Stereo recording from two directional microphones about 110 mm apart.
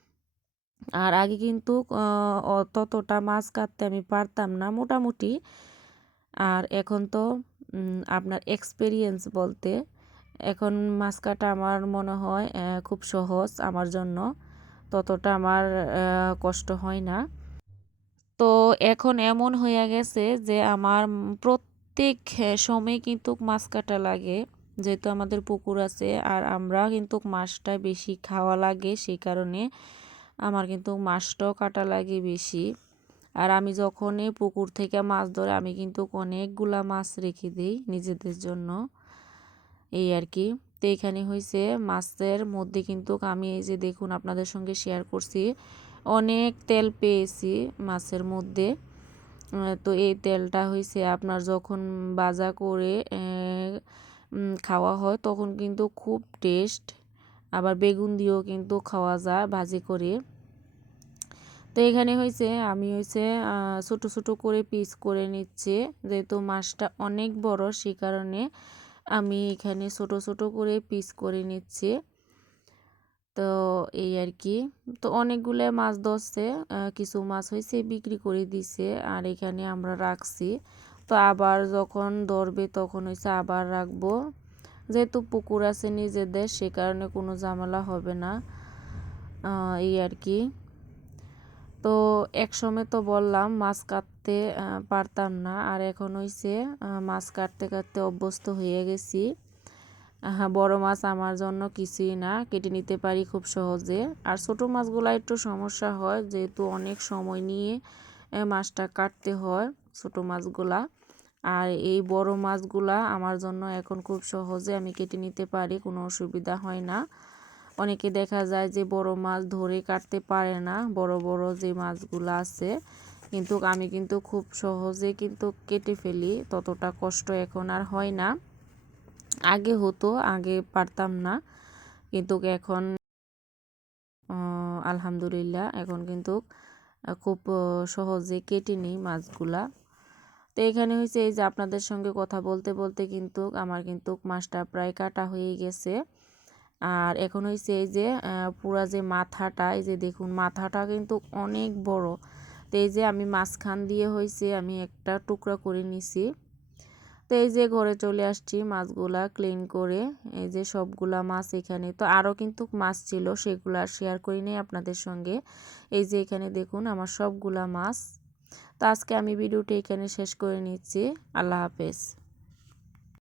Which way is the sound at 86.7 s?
40° right (ahead or behind).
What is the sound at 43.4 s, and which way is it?
A woman's voice, 45° right (ahead or behind).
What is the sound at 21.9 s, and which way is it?
Speech, 55° right (ahead or behind).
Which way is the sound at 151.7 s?
30° right (ahead or behind).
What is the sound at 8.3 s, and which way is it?
A woman's voice, 40° right (ahead or behind).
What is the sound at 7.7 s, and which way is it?
Speech, 15° right (ahead or behind).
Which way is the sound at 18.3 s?
70° right (ahead or behind).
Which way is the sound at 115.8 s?
25° right (ahead or behind).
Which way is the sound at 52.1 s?
40° right (ahead or behind).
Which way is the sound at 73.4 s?
35° right (ahead or behind).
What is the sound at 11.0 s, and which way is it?
Speech, 35° right (ahead or behind).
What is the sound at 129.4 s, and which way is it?
A woman's voice, 40° right (ahead or behind).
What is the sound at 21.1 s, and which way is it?
Speech, 30° right (ahead or behind).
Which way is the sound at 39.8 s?
50° right (ahead or behind).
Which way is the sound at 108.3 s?
35° right (ahead or behind).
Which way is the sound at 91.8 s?
35° right (ahead or behind).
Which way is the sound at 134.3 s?
30° right (ahead or behind).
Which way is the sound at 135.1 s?
35° right (ahead or behind).